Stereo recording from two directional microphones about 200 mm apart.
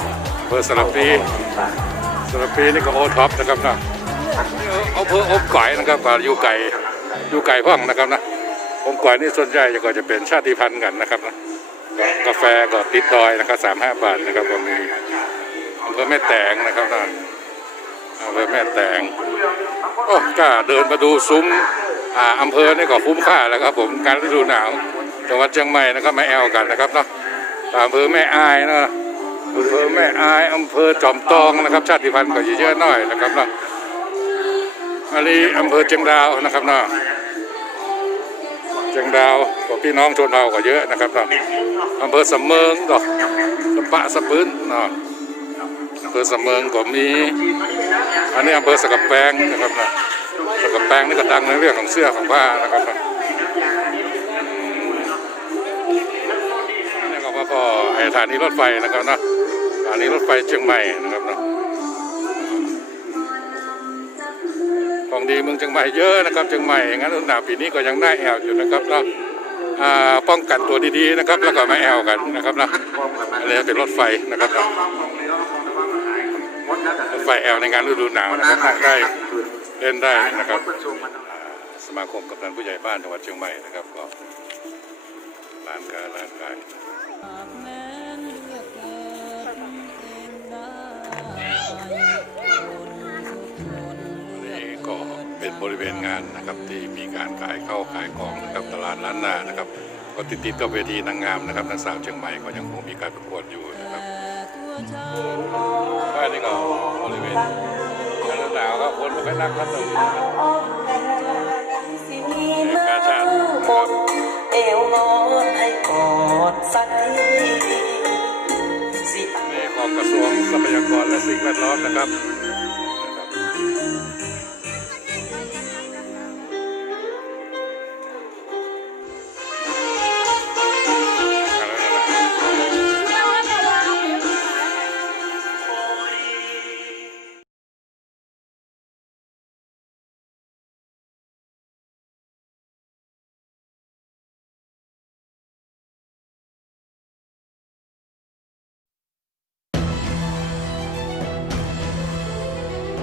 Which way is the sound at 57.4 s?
Centre (ahead or behind).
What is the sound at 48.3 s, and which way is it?
Speech, centre (ahead or behind).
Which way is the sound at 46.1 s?
Centre (ahead or behind).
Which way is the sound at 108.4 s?
5° left (ahead or behind).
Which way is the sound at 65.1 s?
5° left (ahead or behind).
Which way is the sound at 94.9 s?
Centre (ahead or behind).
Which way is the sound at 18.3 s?
Centre (ahead or behind).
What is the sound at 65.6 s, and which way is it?
A man's voice, 5° left (ahead or behind).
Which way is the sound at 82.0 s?
5° left (ahead or behind).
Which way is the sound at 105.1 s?
Centre (ahead or behind).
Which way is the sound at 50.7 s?
Centre (ahead or behind).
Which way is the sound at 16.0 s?
Centre (ahead or behind).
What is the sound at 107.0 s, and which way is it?
A man's voice, centre (ahead or behind).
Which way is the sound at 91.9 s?
55° right (ahead or behind).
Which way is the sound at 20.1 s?
Centre (ahead or behind).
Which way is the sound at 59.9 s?
5° left (ahead or behind).